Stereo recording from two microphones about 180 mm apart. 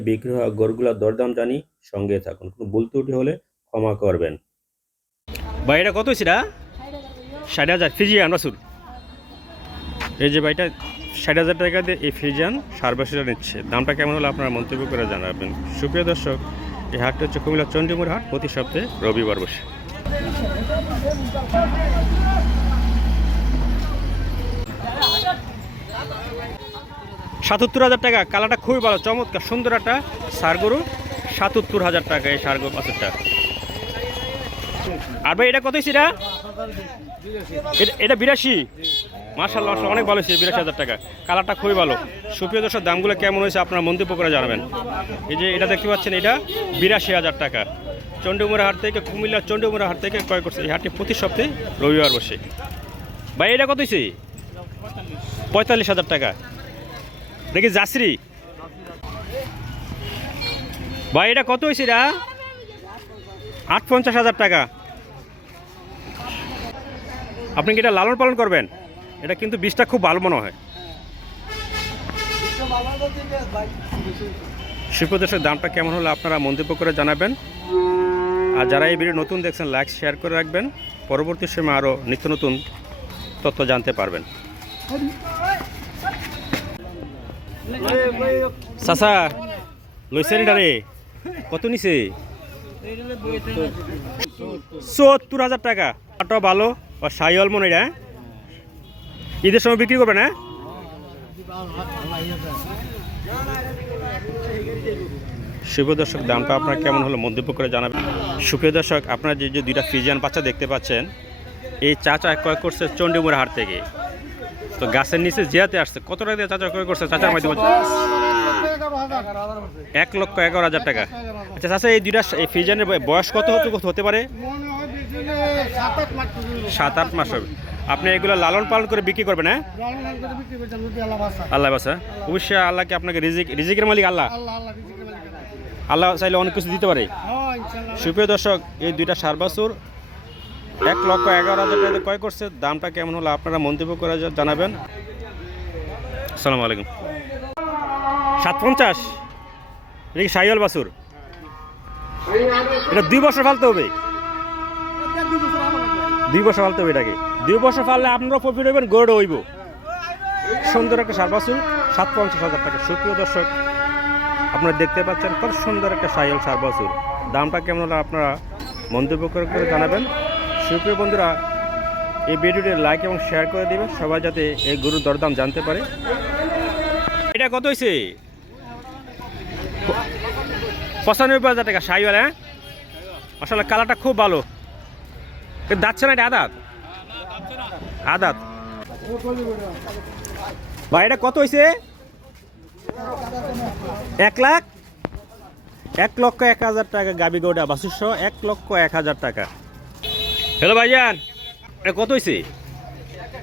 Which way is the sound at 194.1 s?
15° right (ahead or behind).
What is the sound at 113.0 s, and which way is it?
Speech, 5° right (ahead or behind).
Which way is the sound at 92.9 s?
50° left (ahead or behind).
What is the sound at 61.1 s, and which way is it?
Speech, 5° right (ahead or behind).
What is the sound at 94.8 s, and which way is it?
A man's voice, 20° right (ahead or behind).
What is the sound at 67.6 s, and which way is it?
Speech, 10° right (ahead or behind).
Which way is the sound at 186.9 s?
40° right (ahead or behind).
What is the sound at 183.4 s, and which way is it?
Speech, 10° right (ahead or behind).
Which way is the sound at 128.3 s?
20° right (ahead or behind).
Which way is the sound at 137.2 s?
65° right (ahead or behind).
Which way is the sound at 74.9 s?
10° right (ahead or behind).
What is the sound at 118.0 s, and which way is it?
Cattle, 20° right (ahead or behind).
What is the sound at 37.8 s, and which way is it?
A man's voice, 10° right (ahead or behind).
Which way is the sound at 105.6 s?
20° right (ahead or behind).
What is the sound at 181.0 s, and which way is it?
Speech, 10° right (ahead or behind).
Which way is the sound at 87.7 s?
45° left (ahead or behind).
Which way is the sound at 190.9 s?
20° right (ahead or behind).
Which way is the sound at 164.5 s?
15° right (ahead or behind).